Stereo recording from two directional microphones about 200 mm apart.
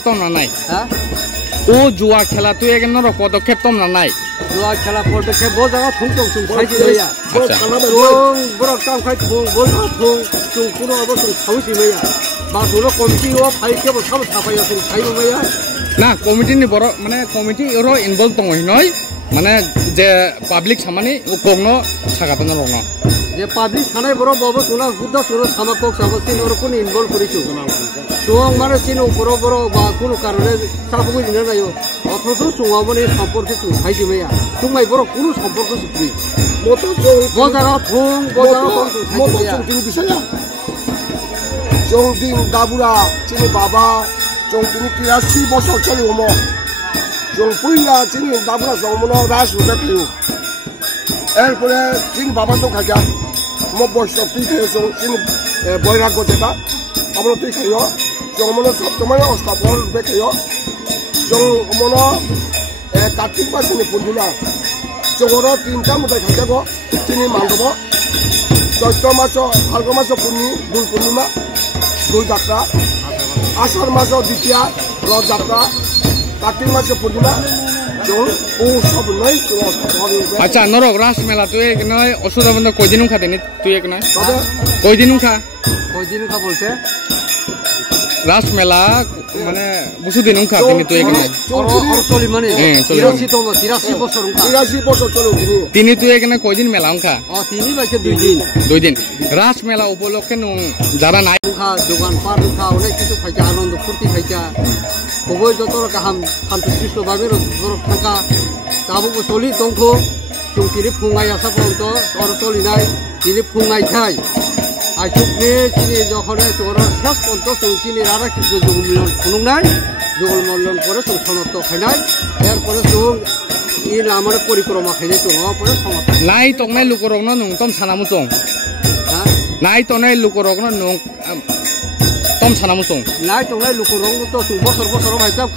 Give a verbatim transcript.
তোমরা নাই হ্যাঁ ও জুয়া খেলা তুই এক নর পদক্ষেপ তোমরা নাই জুয়া খেলা পদক্ষেপ বল জায়গা থুং থুং থুং খাইছি লইয়া আচ্ছা বল বড় কাম খাই থুং বল থুং থুং কোনো অবস্থা খাইছি লইয়া বাসুর কমিটি ও ফাইকে সব ছাপাইয়া থুং খাইব লইয়া না কমিটি নি বড় মানে কমিটি এর ইনভলভ দङ নয় মানে যে পাবলিক সামানি কোগনো সাগাতন রং যে পাবলিক সানাই বড় বাবু তোলা বুদ্ধ সুর সামাকক সাবসিন ওর কোন ইনভলভ করিছো সুং মানে সিন বড় বড় বা কোন কারণে সাবকু জিনা যায়ো অথচ সুঙাবনি সম্পর্কে তুই খাইছি ভাইয়া তুমি বড় কোন সম্পর্ক সুত্রি মতো বজারা থুং বজারা থুং মতো তুমি বিষয় জংদিং দাবুরা চিনি বাবা জংদিং তিরাশি বছর চলে ওমো জংপুইয়া চিনি দাবুরা জমনো রাসুটা কিউ এরপরে চিনি বাবা তো খাইয়া মো বয়স তুই খেয়েছো চিনি বৈরাগ্য যেটা আমরা তুই খাইও জমনো সপ্তময় অষ্টাপর রূপে খাইও জমনো কার্তিক মাসিনি পুঞ্জুনা জগর তিনটা মুদাই খাইয়াব চিনি মানব চৈত্র মাস ফাল্গ মাস পূর্ণি দুই পূর্ণিমা দুই যাত্রা আষাঢ় মাস দ্বিতীয়া রথ যাত্রা কার্তিক মাসে পূর্ণিমা সব নয় আচ্ছা নরক রাস মেলা তুই এক নয় অসুবিধা বন্ধ কয়দিন খা দেনি তুই এক নয় কয়দিন খা কয়দিন খা বলতে রাস মেলা মানে বুঝু দিন খা দেনি তুই এক নয় চলি মানে তিরাশি তো তিরাশি বছর তিরাশি বছর চলো তিনি তুই এক নয় কয়দিন মেলা খা ও তিনি বাইকে দুই দিন দুই দিন রাস মেলা উপলক্ষে যারা নাই খা দোকান পাট খা অনেক কিছু খাইছা আনন্দ ফুর্তি খাইছা খুবই যত গাহাম শান্তিসৃষ্ট ভাবে থাকা তাবো চলি দংখো जों तिरि फुंगाय आसा पौंतो और तलिनाय तिरि फुंगाय थाय आइचुकने तिरि जखने तोरा सास पौंतो जों तिरि राधा कृष्ण जों मिलन खुनुंनाय जों मल्लन करे जों समाप्त खायनाय एर परे जों इ लामार परिक्रमा खायनाय जों परे समाप्त नाय तंनाय लुकरगनो नोंतम सानामु जों हा नाय तंनाय लुकरगनो नों तम सानामु जों नाय तंनाय लुकरगनो तो जों बसर बसर भाइसा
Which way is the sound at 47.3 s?
15° left (ahead or behind).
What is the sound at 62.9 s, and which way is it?
Speech, 20° left (ahead or behind).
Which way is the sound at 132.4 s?
45° left (ahead or behind).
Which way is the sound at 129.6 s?
45° left (ahead or behind).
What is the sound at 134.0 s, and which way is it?
Music, 30° left (ahead or behind).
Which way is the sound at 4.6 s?
5° left (ahead or behind).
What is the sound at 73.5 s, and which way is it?
Speech, 15° left (ahead or behind).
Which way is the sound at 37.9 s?
25° left (ahead or behind).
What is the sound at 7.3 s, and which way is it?
Speech, 35° left (ahead or behind).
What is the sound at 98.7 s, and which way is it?
Speech, 45° left (ahead or behind).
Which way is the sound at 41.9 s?
20° left (ahead or behind).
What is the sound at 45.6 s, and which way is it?
Speech, 25° left (ahead or behind).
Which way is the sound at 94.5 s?
20° left (ahead or behind).